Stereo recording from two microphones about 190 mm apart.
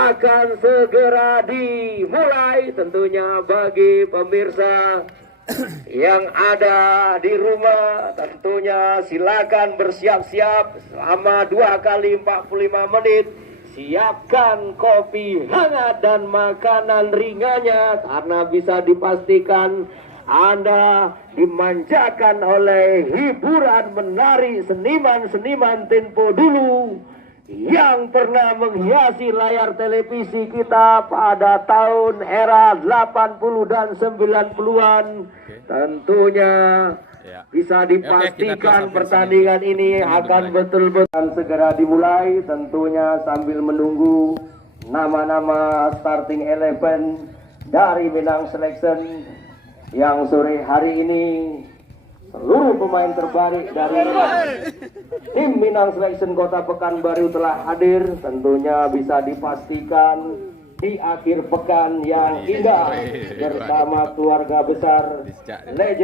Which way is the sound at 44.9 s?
5° left (ahead or behind).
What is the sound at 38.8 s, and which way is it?
A man's voice, 45° right (ahead or behind).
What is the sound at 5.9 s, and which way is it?
A man's voice, 60° right (ahead or behind).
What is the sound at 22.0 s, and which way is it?
A man's voice, 45° right (ahead or behind).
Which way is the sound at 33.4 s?
15° right (ahead or behind).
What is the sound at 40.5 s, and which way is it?
Speech, 55° right (ahead or behind).